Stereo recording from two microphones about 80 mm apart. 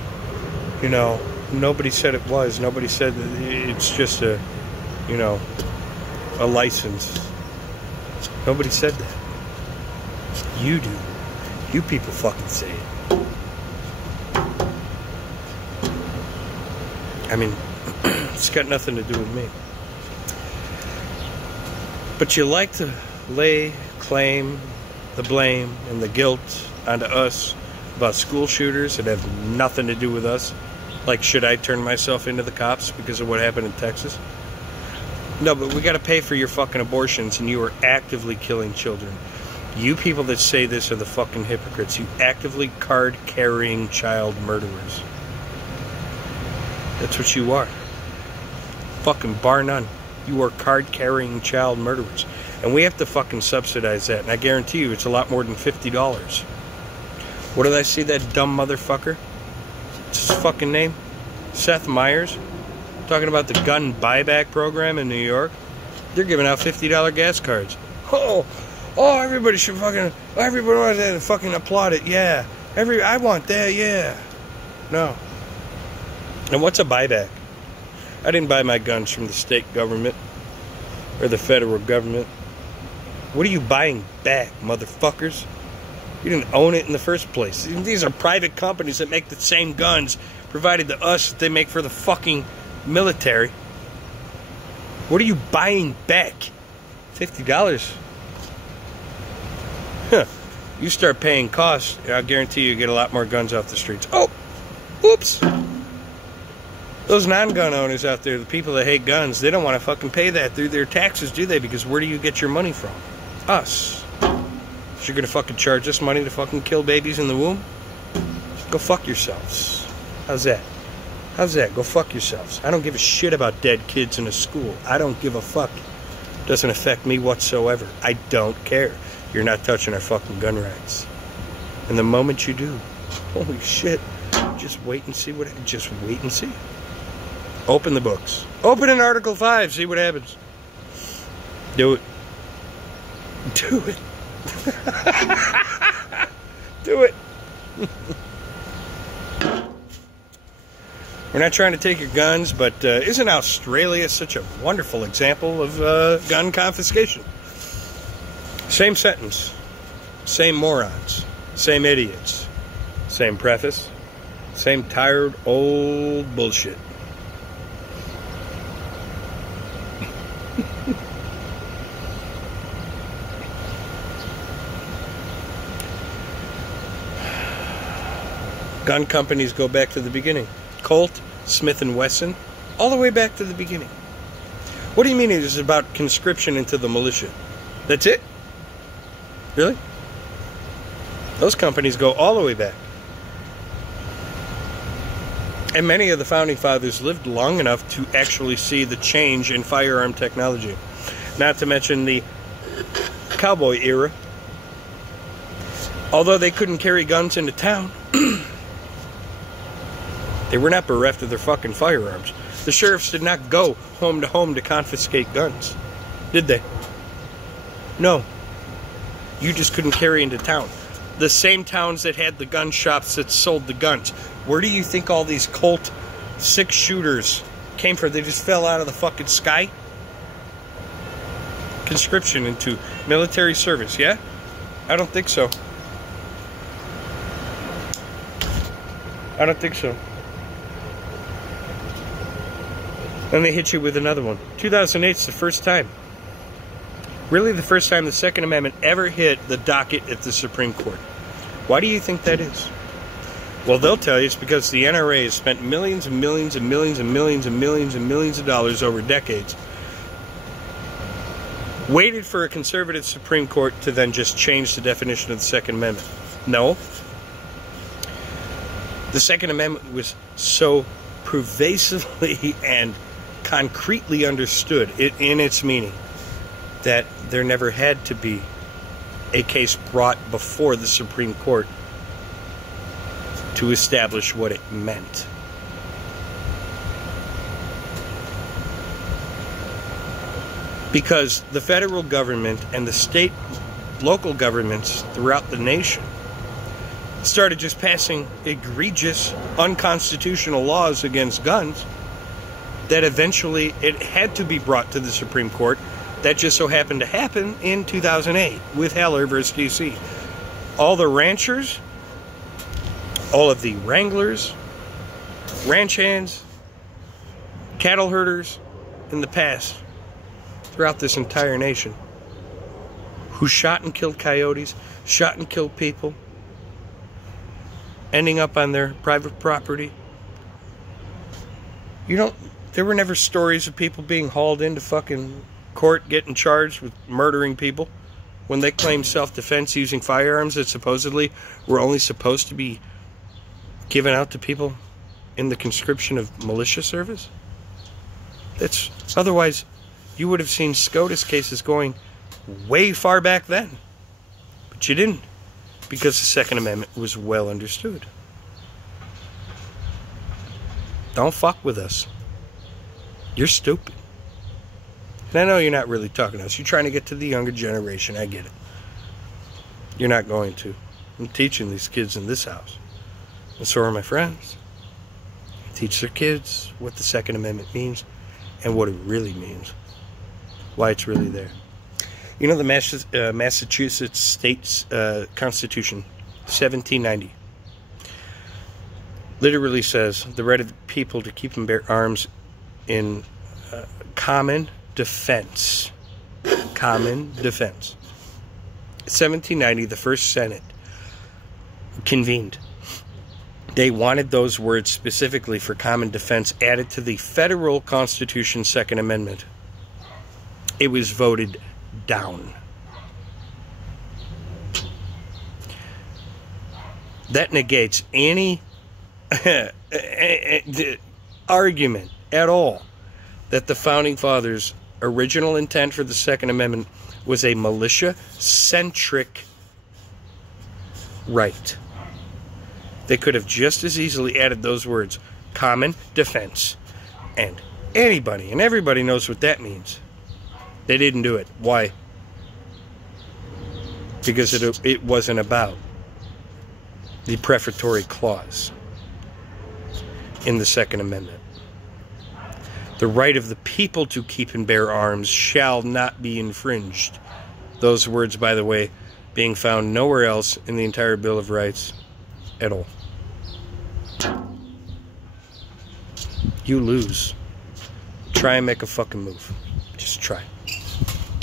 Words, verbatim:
you know, nobody said it was. Nobody said that it's just a, you know, a license. Nobody said that. You do. You people fucking say it. I mean, it's got nothing to do with me. But you like to lay claim the blame and the guilt onto us about school shooters that have nothing to do with us. Like, should I turn myself into the cops because of what happened in Texas? No, but we got to pay for your fucking abortions, and you are actively killing children. You people that say this are the fucking hypocrites. You actively card-carrying child murderers. That's what you are. Fucking bar none. You are card-carrying child murderers. And we have to fucking subsidize that. And I guarantee you it's a lot more than fifty dollars. What did I see that dumb motherfucker? What's his fucking name? Seth Meyers? Talking about the gun buyback program in New York. They're giving out fifty dollar gas cards. Oh, oh, everybody should fucking, everybody wants to fucking applaud it. Yeah. Every, I want that, yeah. No. And what's a buyback? I didn't buy my guns from the state government or the federal government. What are you buying back, motherfuckers? You didn't own it in the first place. These are private companies that make the same guns provided to us that they make for the fucking military. What are you buying back? fifty dollars. Huh. You start paying costs, I guarantee you get a lot more guns off the streets. Oh! Oops! Those non-gun owners out there, the people that hate guns, they don't want to fucking pay that through their taxes, do they? Because where do you get your money from? Us. So you're going to fucking charge us money to fucking kill babies in the womb? Go fuck yourselves. How's that? How's that? Go fuck yourselves. I don't give a shit about dead kids in a school. I don't give a fuck. It doesn't affect me whatsoever. I don't care. You're not touching our fucking gun rights. And the moment you do, holy shit, just wait and see what, just wait and see. Open the books. Open in Article five, see what happens. Do it. Do it. Do it. We're not trying to take your guns, but uh, isn't Australia such a wonderful example of uh, gun confiscation? Same sentence. Same morons. Same idiots. Same preface. Same tired old bullshit. Gun companies go back to the beginning. Colt, Smith and Wesson, all the way back to the beginning. What do you mean it is about conscription into the militia? That's it? Really? Those companies go all the way back. And many of the Founding Fathers lived long enough to actually see the change in firearm technology. Not to mention the cowboy era. Although they couldn't carry guns into town, they were not bereft of their fucking firearms. The sheriffs did not go home to home to confiscate guns. Did they? No. You just couldn't carry into town. The same towns that had the gun shops that sold the guns. Where do you think all these Colt six shooters came from? They just fell out of the fucking sky? Conscription into military service, yeah? I don't think so. I don't think so. And they hit you with another one. two thousand eight's the first time. Really the first time the Second Amendment ever hit the docket at the Supreme Court. Why do you think that is? Well, they'll tell you it's because the N R A has spent millions and millions and millions and millions and millions and millions of dollars over decades, waited for a conservative Supreme Court to then just change the definition of the Second Amendment. No. The Second Amendment was so pervasively and concretely understood in its meaning that there never had to be a case brought before the Supreme Court to establish what it meant. Because the federal government and the state, local governments throughout the nation started just passing egregious, unconstitutional laws against guns that eventually it had to be brought to the Supreme Court. That just so happened to happen in two thousand eight with Heller versus D C. All the ranchers, all of the wranglers, ranch hands, cattle herders in the past throughout this entire nation who shot and killed coyotes, shot and killed people, ending up on their private property. You know, there were never stories of people being hauled into fucking court getting charged with murdering people when they claimed self-defense using firearms that supposedly were only supposed to be given out to people in the conscription of militia service. That's otherwise you would have seen SCOTUS cases going way far back then, but you didn't, because the Second Amendment was well understood. Don't fuck with us. You're stupid. And I know you're not really talking to us. You're trying to get to the younger generation. I get it. You're not going to. I'm teaching these kids in this house. And so are my friends. Teach their kids what the Second Amendment means and what it really means. Why it's really there. You know the Mass uh, Massachusetts State uh, Constitution, seventeen ninety, literally says the right of the people to keep and bear arms in uh, common defense. Common defense. seventeen ninety, the first Senate convened. They wanted those words specifically for common defense added to the federal Constitution's Second Amendment. It was voted down. That negates any argument at all that the Founding Fathers' original intent for the Second Amendment was a militia-centric right. They could have just as easily added those words, common defense. And anybody and everybody knows what that means. They didn't do it. Why? Because it, it wasn't about the prefatory clause in the Second Amendment. The right of the people to keep and bear arms shall not be infringed. Those words, by the way, being found nowhere else in the entire Bill of Rights at all. You lose. Try and make a fucking move. Just try.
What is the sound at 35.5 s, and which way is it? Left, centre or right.
Speech, left.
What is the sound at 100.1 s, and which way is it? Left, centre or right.
Speech, left.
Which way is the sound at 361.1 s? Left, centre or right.
Left.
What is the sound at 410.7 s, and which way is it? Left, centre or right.
Speech, left.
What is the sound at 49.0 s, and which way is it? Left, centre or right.
Speech, left.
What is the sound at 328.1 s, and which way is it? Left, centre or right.
Speech, left.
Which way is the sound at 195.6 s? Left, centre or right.
Left.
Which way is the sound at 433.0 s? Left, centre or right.
Left.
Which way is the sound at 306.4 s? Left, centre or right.
Left.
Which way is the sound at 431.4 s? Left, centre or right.
Left.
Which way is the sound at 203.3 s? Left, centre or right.
Left.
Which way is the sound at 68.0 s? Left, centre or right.
Left.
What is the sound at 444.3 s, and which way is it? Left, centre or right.
Speech, left.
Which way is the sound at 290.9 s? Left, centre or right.
Left.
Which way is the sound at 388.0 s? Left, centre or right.
Left.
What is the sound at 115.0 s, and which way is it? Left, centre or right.
Speech, left.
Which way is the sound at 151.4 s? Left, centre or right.
Left.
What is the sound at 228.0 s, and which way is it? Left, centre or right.
Speech, left.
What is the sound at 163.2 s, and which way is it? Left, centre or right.
Speech, left.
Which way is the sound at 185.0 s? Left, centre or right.
Left.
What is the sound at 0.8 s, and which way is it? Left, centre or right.
Speech, left.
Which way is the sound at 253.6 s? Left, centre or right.
Left.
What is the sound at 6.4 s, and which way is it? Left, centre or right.
Speech, left.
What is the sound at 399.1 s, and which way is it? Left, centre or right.
Speech, left.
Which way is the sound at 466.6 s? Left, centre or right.
Left.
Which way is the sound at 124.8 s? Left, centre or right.
Left.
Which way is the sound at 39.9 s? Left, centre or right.
Left.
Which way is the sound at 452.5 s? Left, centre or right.
Left.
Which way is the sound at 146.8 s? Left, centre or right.
Left.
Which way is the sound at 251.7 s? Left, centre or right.
Left.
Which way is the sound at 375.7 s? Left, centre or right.
Left.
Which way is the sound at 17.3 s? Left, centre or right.
Left.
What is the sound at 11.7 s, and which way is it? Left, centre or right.
Speech, left.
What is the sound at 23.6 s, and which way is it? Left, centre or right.
Speech, left.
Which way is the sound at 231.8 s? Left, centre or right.
Left.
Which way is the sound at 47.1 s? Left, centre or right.
Left.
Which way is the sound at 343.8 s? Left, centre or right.
Left.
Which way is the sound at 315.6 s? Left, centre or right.
Left.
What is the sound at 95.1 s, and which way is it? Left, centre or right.
Speech, left.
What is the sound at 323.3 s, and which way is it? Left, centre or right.
Speech, left.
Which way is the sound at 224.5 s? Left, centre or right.
Left.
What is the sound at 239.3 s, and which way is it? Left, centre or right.
Speech, left.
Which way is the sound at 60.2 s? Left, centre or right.
Left.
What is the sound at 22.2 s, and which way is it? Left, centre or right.
Speech, left.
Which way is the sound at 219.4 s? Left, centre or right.
Left.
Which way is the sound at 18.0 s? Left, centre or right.
Left.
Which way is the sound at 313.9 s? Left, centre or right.
Left.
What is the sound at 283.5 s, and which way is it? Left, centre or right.
Speech, left.